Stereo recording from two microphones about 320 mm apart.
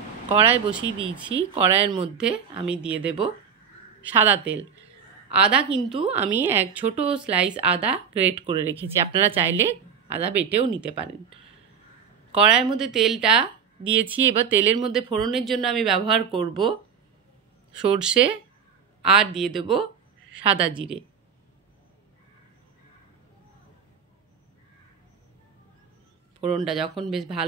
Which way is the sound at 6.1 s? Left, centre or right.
Centre.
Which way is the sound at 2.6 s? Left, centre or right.
Centre.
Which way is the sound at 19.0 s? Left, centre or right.
Centre.